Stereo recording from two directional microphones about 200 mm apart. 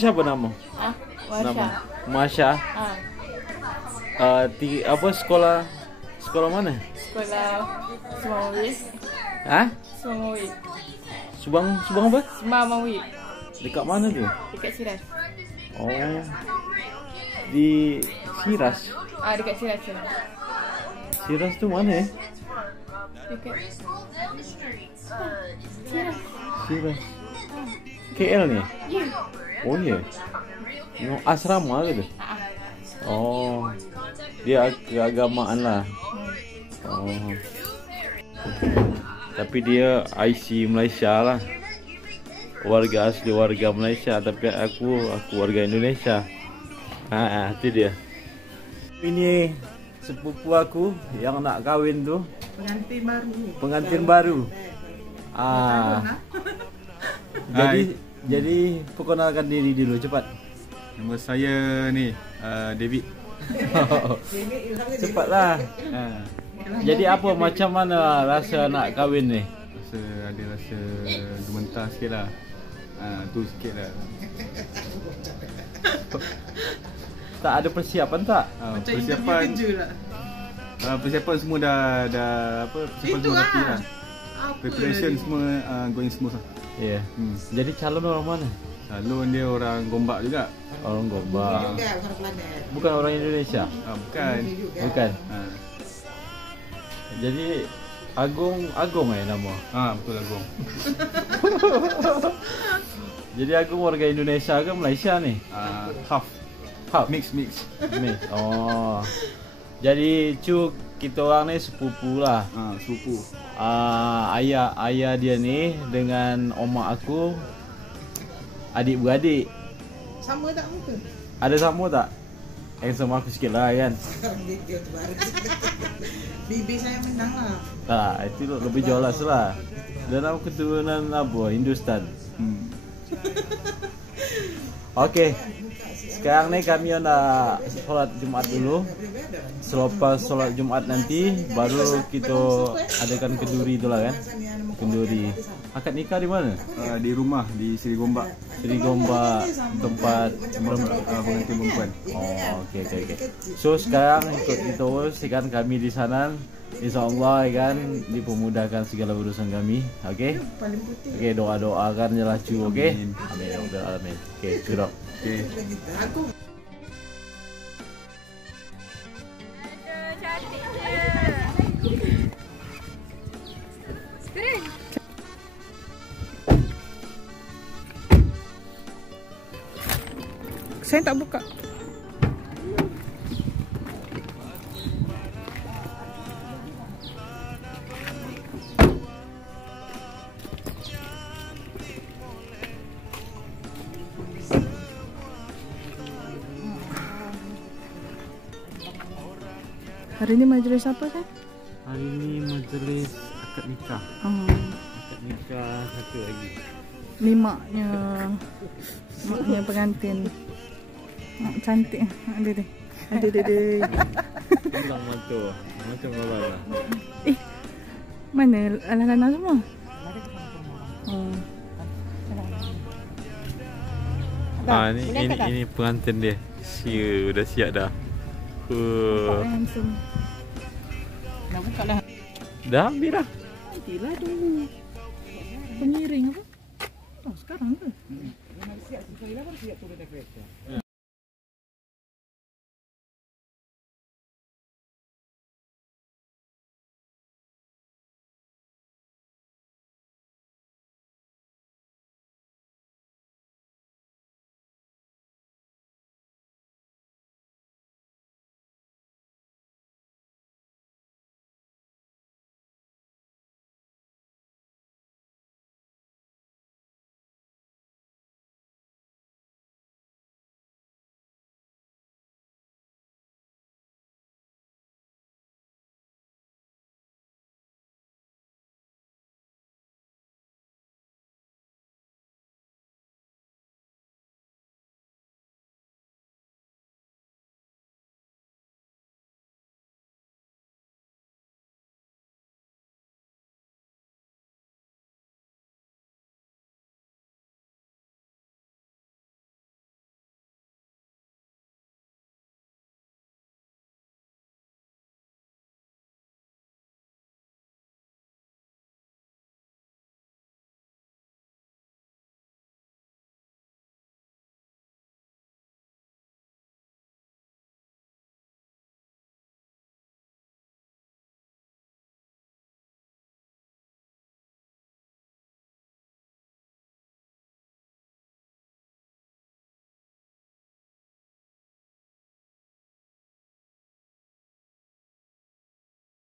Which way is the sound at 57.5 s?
5° left (ahead or behind).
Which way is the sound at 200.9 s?
Centre (ahead or behind).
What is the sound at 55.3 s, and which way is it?
A man's voice, 20° right (ahead or behind).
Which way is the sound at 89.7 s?
5° left (ahead or behind).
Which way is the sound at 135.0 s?
15° right (ahead or behind).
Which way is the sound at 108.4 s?
10° right (ahead or behind).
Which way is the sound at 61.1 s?
Centre (ahead or behind).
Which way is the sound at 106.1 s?
10° left (ahead or behind).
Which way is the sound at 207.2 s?
20° right (ahead or behind).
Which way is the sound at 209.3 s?
30° right (ahead or behind).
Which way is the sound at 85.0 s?
10° left (ahead or behind).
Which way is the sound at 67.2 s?
5° right (ahead or behind).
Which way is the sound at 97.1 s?
5° right (ahead or behind).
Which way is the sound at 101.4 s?
15° right (ahead or behind).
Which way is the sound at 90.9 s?
15° right (ahead or behind).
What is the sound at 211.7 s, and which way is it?
Speech, 10° right (ahead or behind).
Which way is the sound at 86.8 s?
15° right (ahead or behind).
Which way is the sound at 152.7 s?
10° right (ahead or behind).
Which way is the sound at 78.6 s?
10° left (ahead or behind).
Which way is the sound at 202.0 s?
Centre (ahead or behind).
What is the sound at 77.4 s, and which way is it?
A man's voice, 10° right (ahead or behind).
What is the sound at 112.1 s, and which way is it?
Speech, 5° right (ahead or behind).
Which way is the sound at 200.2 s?
20° right (ahead or behind).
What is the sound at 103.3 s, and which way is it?
Speech, 10° right (ahead or behind).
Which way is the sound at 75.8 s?
65° right (ahead or behind).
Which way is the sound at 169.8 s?
60° right (ahead or behind).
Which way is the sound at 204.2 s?
Centre (ahead or behind).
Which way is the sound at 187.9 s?
Centre (ahead or behind).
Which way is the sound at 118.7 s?
5° right (ahead or behind).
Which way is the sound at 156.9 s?
10° right (ahead or behind).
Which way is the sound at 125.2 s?
60° right (ahead or behind).